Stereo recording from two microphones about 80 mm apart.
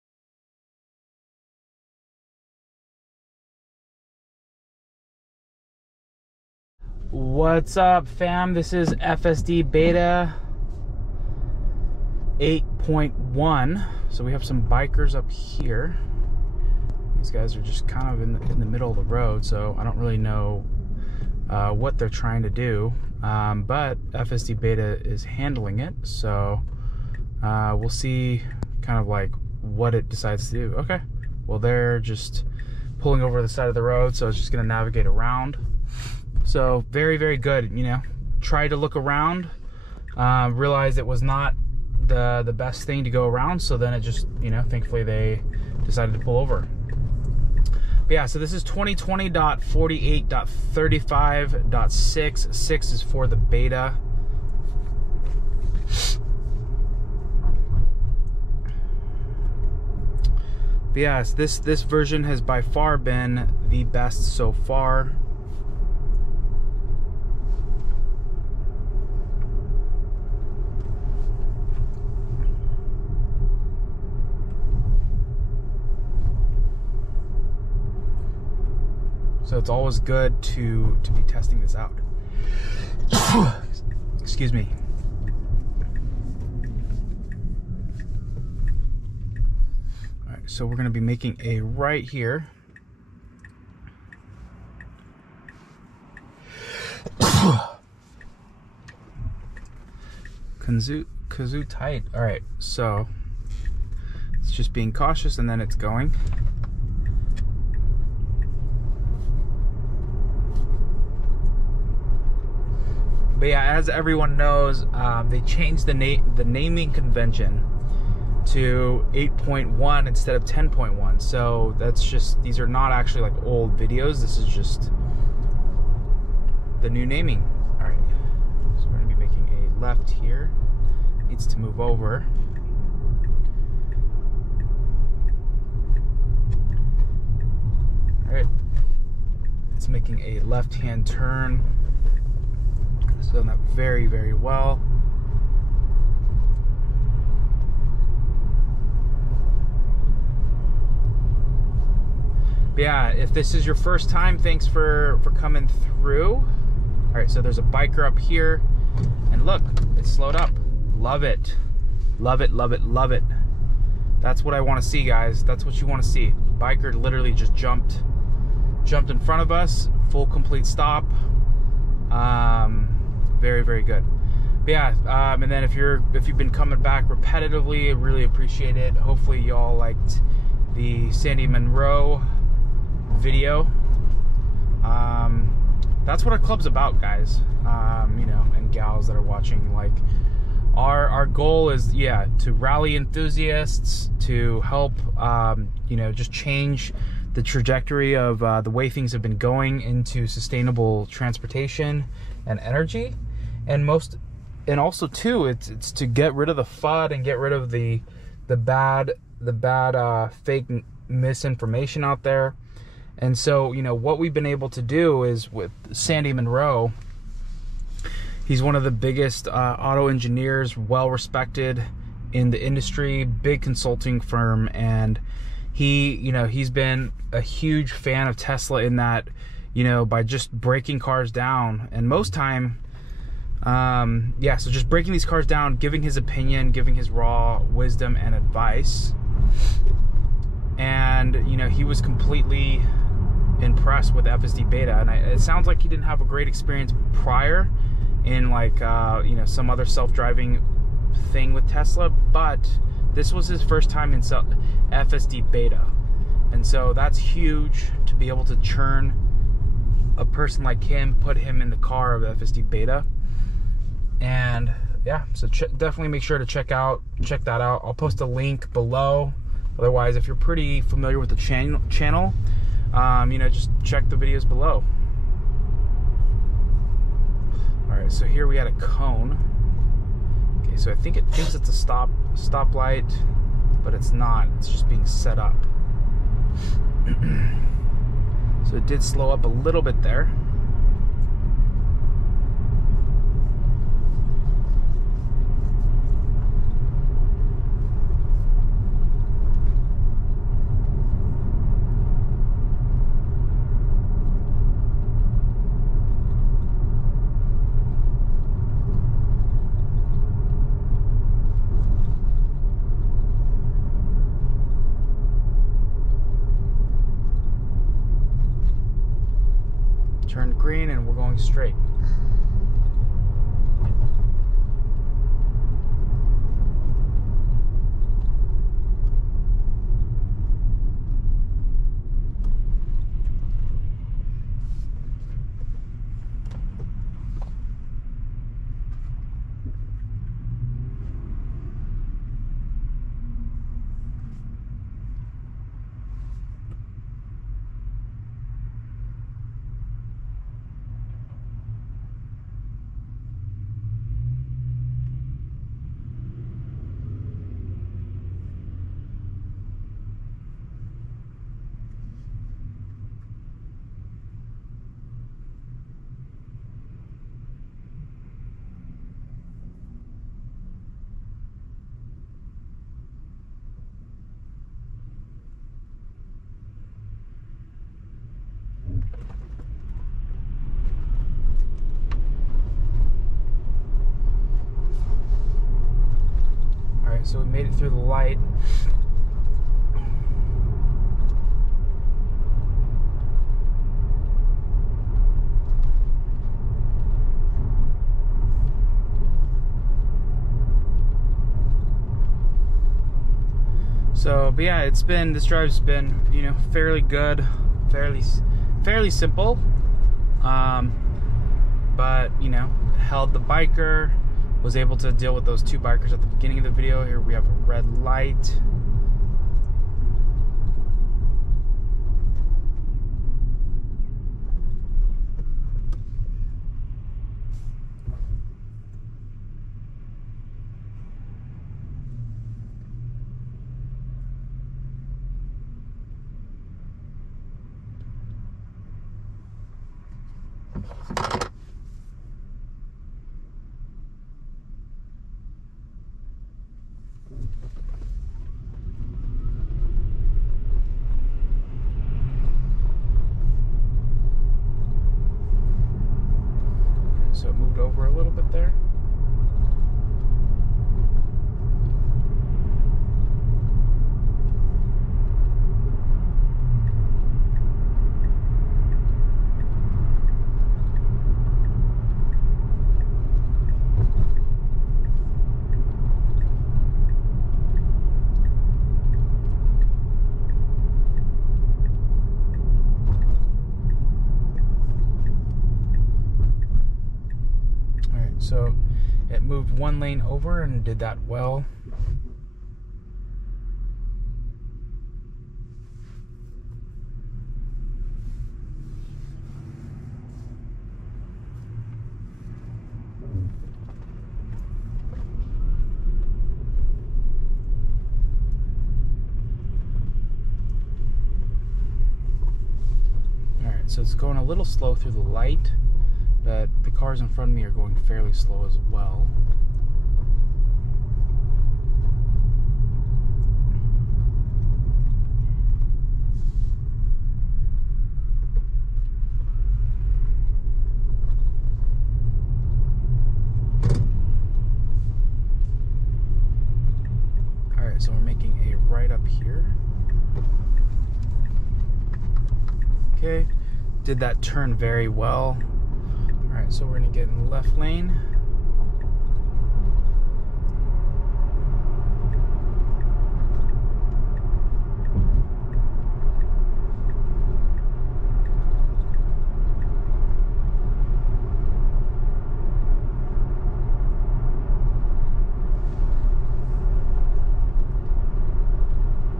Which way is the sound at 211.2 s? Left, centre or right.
Centre.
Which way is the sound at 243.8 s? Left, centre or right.
Left.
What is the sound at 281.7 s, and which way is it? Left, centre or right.
Speech, left.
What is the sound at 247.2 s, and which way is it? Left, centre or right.
Speech, left.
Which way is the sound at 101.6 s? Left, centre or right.
Centre.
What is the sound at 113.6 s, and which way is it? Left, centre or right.
Speech, left.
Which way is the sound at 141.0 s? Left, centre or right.
Left.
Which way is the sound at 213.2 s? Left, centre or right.
Left.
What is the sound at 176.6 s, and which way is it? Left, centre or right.
Speech, left.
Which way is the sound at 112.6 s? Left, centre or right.
Centre.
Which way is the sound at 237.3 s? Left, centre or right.
Left.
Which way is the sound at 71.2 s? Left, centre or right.
Centre.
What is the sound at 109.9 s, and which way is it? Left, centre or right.
Vehicle, centre.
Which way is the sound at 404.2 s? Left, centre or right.
Left.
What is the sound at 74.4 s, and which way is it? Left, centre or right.
Vehicle, centre.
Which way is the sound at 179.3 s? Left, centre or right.
Left.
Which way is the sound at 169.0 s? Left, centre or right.
Left.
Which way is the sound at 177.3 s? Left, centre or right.
Left.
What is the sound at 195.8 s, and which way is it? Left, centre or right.
Speech, centre.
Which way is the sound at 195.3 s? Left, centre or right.
Left.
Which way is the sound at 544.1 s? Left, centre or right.
Left.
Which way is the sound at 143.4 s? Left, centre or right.
Left.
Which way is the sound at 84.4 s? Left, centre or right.
Left.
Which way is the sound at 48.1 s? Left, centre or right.
Left.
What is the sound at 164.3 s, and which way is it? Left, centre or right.
Speech, left.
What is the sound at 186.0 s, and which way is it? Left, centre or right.
Speech, left.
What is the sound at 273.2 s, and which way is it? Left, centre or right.
Speech, left.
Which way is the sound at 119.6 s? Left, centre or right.
Left.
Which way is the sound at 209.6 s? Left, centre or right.
Left.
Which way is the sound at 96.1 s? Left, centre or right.
Centre.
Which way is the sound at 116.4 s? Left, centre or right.
Left.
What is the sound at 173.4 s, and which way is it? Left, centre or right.
Speech, left.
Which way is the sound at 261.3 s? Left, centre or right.
Left.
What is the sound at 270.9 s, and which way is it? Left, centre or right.
Speech, left.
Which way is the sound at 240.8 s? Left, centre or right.
Left.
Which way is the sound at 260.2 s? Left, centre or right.
Left.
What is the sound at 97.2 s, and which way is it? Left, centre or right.
Throat clearing, centre.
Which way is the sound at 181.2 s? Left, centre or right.
Left.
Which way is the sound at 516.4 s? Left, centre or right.
Left.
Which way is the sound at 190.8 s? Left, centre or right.
Left.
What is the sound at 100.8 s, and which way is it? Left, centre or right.
Speech, left.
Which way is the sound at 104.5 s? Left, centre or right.
Left.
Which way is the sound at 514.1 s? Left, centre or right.
Left.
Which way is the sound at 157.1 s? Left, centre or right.
Left.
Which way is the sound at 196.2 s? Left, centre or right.
Centre.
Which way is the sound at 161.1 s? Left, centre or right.
Left.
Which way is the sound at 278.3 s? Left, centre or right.
Left.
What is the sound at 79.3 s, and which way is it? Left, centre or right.
Speech, left.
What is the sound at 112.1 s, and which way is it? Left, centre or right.
Vehicle, centre.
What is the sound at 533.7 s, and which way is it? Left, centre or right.
Vehicle, centre.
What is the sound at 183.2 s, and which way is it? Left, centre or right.
Speech, left.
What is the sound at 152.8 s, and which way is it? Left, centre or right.
Speech, left.